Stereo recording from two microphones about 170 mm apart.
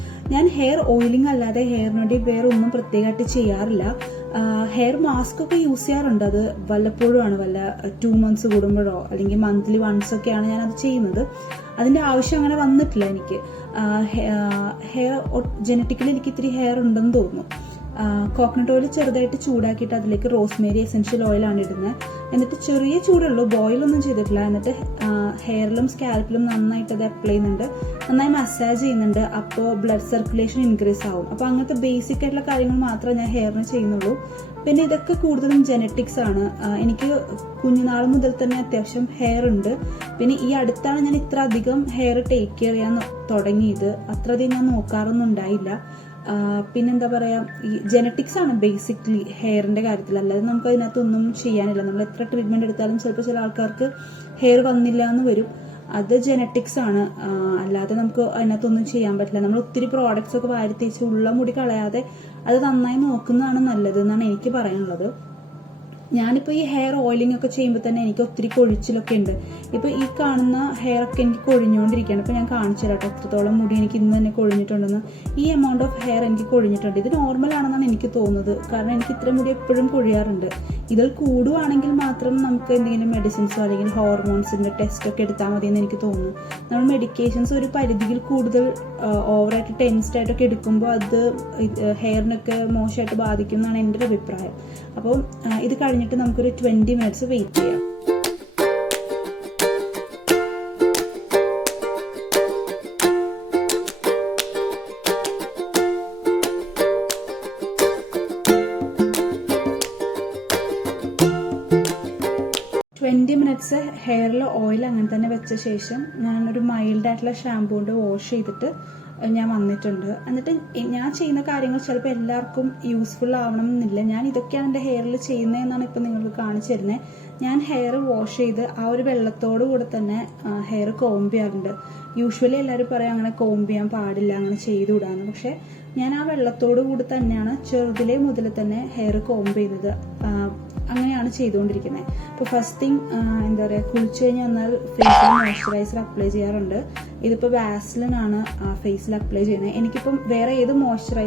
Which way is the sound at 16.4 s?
30° left (ahead or behind).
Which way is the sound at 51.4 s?
35° left (ahead or behind).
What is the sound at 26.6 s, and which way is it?
A woman's voice, 30° left (ahead or behind).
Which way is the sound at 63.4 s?
30° left (ahead or behind).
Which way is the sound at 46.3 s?
30° left (ahead or behind).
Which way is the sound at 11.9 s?
30° left (ahead or behind).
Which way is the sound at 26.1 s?
Centre (ahead or behind).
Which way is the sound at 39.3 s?
30° left (ahead or behind).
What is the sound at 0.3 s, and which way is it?
A woman's voice, 30° left (ahead or behind).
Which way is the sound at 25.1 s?
30° left (ahead or behind).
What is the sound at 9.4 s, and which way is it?
A woman's voice, 30° left (ahead or behind).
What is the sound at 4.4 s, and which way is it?
A woman's voice, 30° left (ahead or behind).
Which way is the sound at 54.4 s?
30° left (ahead or behind).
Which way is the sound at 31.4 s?
30° left (ahead or behind).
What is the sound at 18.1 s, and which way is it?
A woman's voice, 30° left (ahead or behind).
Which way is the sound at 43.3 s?
30° left (ahead or behind).